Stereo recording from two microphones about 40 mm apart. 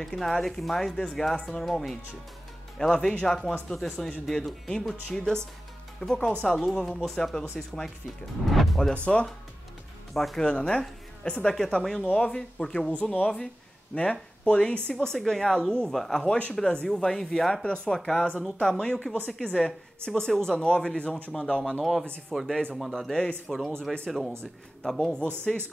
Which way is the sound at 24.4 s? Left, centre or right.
Centre.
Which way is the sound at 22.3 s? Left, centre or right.
Left.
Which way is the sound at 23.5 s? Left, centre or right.
Centre.